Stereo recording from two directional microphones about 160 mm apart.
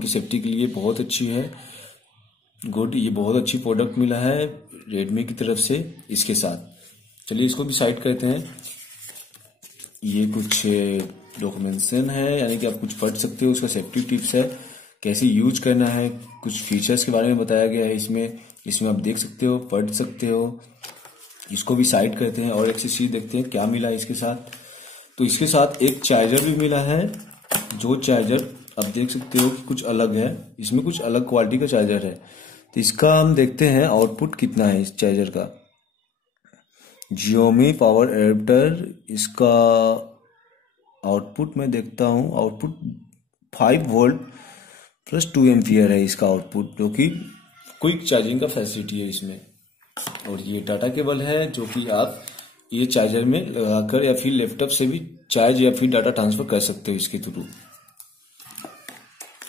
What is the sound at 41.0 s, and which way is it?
Speech, 80° left.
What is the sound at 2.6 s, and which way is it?
Speech, 40° left (ahead or behind).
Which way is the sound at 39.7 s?
80° left.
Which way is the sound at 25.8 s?
45° left (ahead or behind).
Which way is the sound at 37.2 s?
70° left (ahead or behind).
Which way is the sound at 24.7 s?
45° left (ahead or behind).